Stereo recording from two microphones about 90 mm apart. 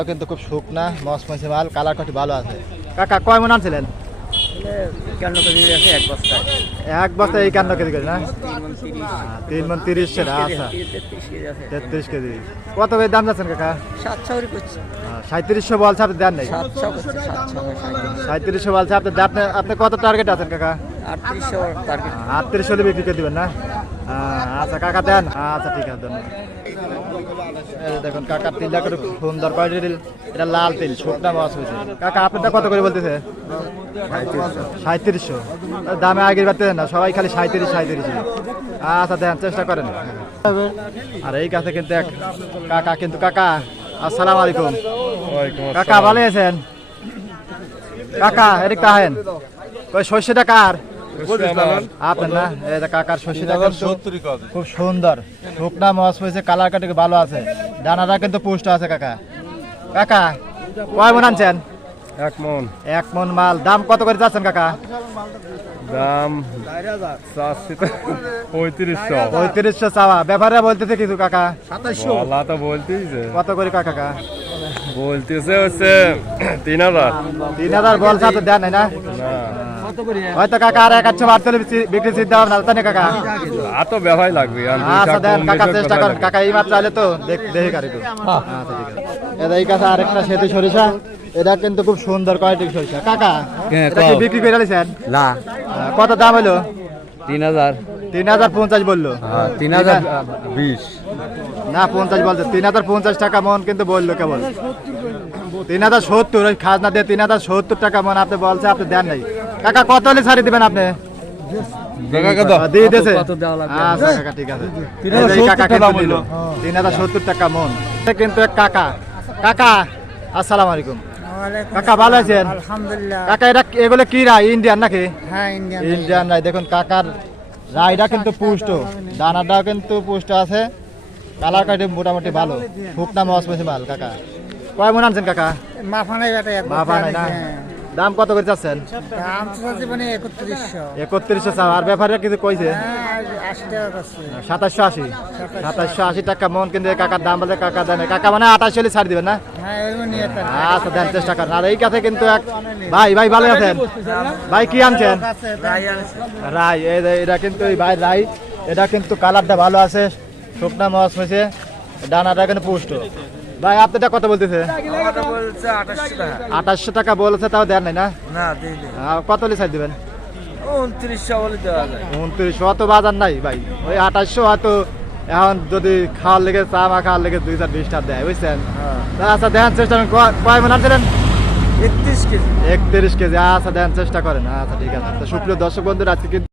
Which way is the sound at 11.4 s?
5° left (ahead or behind).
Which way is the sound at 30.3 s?
Centre (ahead or behind).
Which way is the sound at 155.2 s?
30° left (ahead or behind).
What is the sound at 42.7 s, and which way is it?
A man's voice, 5° left (ahead or behind).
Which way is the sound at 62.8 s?
5° left (ahead or behind).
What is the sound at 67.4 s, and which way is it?
Speech, 15° left (ahead or behind).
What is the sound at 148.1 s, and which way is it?
Speech, centre (ahead or behind).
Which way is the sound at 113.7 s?
5° left (ahead or behind).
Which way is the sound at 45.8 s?
5° left (ahead or behind).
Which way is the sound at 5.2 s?
25° left (ahead or behind).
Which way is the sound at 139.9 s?
20° left (ahead or behind).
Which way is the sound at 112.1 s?
10° left (ahead or behind).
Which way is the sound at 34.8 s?
5° left (ahead or behind).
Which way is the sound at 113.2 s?
35° left (ahead or behind).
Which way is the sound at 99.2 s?
40° left (ahead or behind).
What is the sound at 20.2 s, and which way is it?
A man's voice, 20° left (ahead or behind).